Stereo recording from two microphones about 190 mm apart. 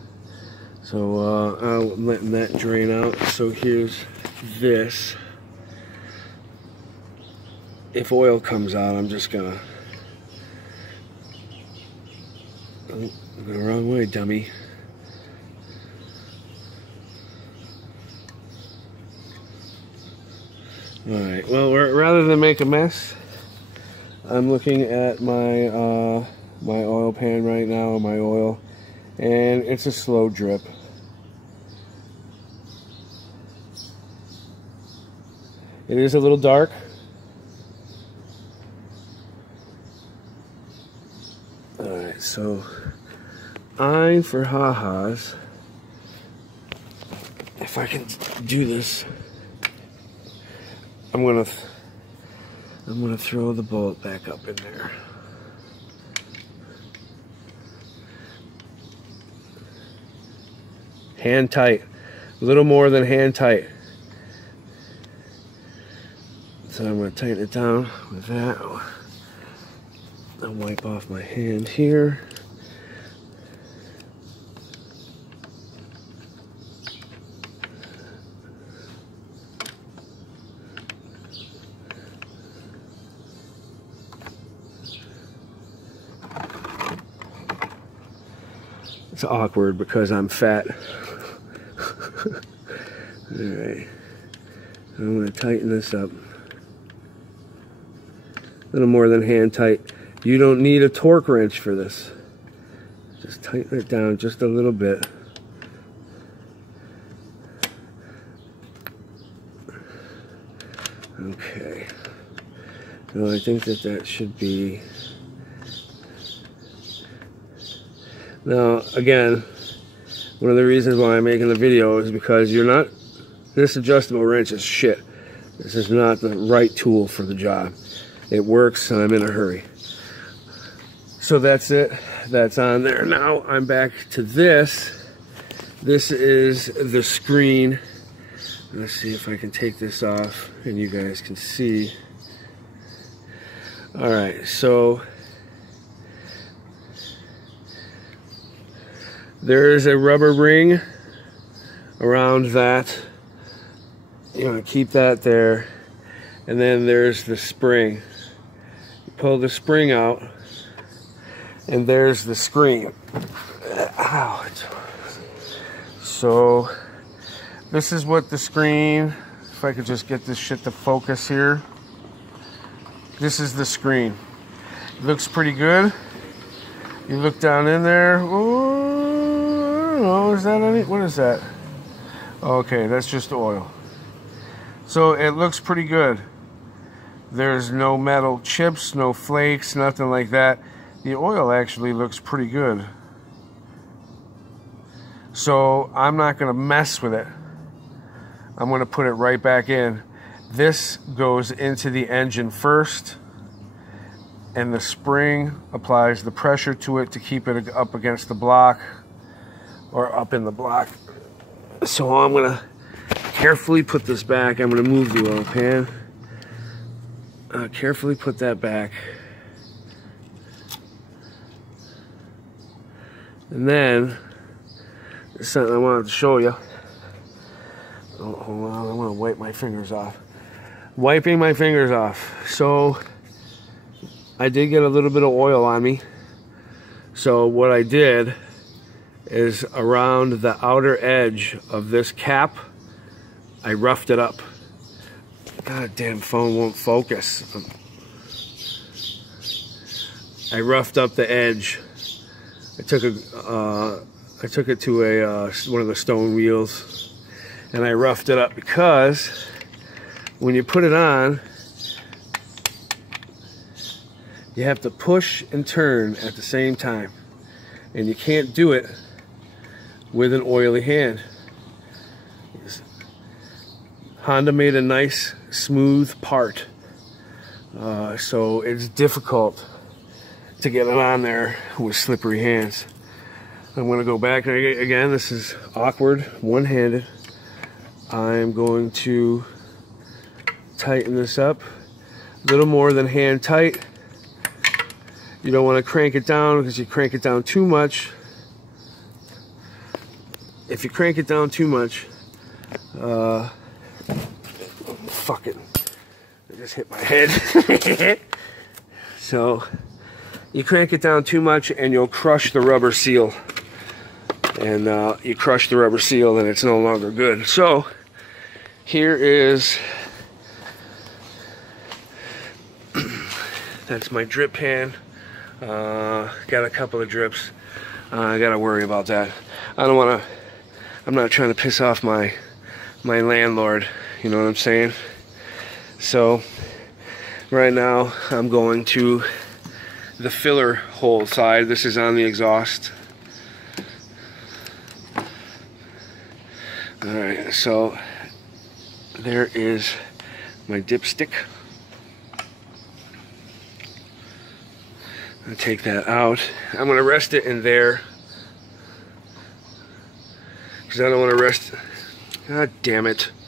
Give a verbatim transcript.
So uh, I'm letting that drain out. So here's this. If oil comes out, I'm just gonna, oh, the wrong way, dummy. Alright, well, rather than make a mess, I'm looking at my uh, my oil pan right now, my oil, and it's a slow drip. It is a little dark. Alright, so I, for ha-has, if I can do this, I'm gonna th I'm gonna throw the bullet back up in there. Hand tight, a little more than hand tight. So I'm gonna tighten it down with that. I'll wipe off my hand here. It's awkward because I'm fat. Alright. I'm going to tighten this up. A little more than hand tight. You don't need a torque wrench for this. Just tighten it down just a little bit. Okay. So I think that that should be... Now, again, one of the reasons why I'm making the video is because you're not... This adjustable wrench is shit. This is not the right tool for the job. It works, and I'm in a hurry. So that's it. That's on there. Now I'm back to this. This is the screen. Let's see if I can take this off and you guys can see. Alright, so there is a rubber ring around that. You want to keep that there. And then there's the spring. You pull the spring out, and there's the screen. Ow. So this is what the screen, if I could just get this shit to focus here. This is the screen. It looks pretty good. You look down in there. Ooh, I don't know, is that any, what is that? Okay, that's just oil. So it looks pretty good. There's no metal chips, no flakes, nothing like that. The oil actually looks pretty good. So I'm not going to mess with it. I'm going to put it right back in. This goes into the engine first, and the spring applies the pressure to it to keep it up against the block, or up in the block. So I'm going to carefully put this back. I'm going to move the oil pan. Uh, carefully put that back. And then, there's something I wanted to show you. Oh, hold on, I'm going to wipe my fingers off. Wiping my fingers off. So, I did get a little bit of oil on me. So what I did is around the outer edge of this cap, I roughed it up. God damn, phone won't focus. I roughed up the edge. I took a, uh, I took it to a uh, one of the stone wheels, and I roughed it up because when you put it on, you have to push and turn at the same time, and you can't do it with an oily hand. Honda made a nice smooth part, uh, so it's difficult to get it on there with slippery hands. I'm going to go back again. This is awkward, one-handed. I'm going to tighten this up a little more than hand tight. You don't want to crank it down, because you crank it down too much. If you crank it down too much, uh, fuck it, I just hit my head. So you crank it down too much and you'll crush the rubber seal, and uh, you crush the rubber seal and it's no longer good. So here is, that's my drip pan. Uh, got a couple of drips. uh, I gotta worry about that. I don't want to, I'm not trying to piss off my my landlord, you know what I'm saying? So right now I'm going to the filler hole side. This is on the exhaust. Alright, so there is my dipstick. I'm gonna take that out. I'm gonna rest it in there, because I don't want to rest. God damn it.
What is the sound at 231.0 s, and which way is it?
Speech, centre (ahead or behind).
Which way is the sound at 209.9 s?
10° right (ahead or behind).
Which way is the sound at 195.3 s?
Centre (ahead or behind).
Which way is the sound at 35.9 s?
25° left (ahead or behind).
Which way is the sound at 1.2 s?
20° left (ahead or behind).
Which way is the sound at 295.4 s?
10° left (ahead or behind).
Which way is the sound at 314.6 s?
15° left (ahead or behind).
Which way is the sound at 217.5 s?
Centre (ahead or behind).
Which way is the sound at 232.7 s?
15° left (ahead or behind).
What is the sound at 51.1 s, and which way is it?
Speech, 40° left (ahead or behind).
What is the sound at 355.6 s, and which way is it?
Speech, centre (ahead or behind).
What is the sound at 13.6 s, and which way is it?
Speech, 40° right (ahead or behind).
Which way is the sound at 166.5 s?
Centre (ahead or behind).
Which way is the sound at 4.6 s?
40° right (ahead or behind).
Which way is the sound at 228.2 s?
Centre (ahead or behind).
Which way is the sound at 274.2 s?
5° left (ahead or behind).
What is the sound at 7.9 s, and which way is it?
Speech, 40° right (ahead or behind).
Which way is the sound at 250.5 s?
Centre (ahead or behind).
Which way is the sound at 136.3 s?
25° right (ahead or behind).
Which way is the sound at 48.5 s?
35° left (ahead or behind).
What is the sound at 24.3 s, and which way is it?
Speech, 20° left (ahead or behind).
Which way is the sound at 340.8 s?
Centre (ahead or behind).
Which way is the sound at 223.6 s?
Centre (ahead or behind).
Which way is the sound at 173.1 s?
Centre (ahead or behind).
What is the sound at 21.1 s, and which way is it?
Speech, 40° right (ahead or behind).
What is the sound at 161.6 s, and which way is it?
Speech, 20° left (ahead or behind).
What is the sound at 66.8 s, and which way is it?
Speech, 5° left (ahead or behind).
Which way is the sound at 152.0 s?
Centre (ahead or behind).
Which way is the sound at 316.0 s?
25° left (ahead or behind).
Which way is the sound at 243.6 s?
5° right (ahead or behind).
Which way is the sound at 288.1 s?
15° left (ahead or behind).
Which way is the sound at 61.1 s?
5° left (ahead or behind).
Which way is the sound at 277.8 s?
5° left (ahead or behind).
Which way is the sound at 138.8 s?
35° right (ahead or behind).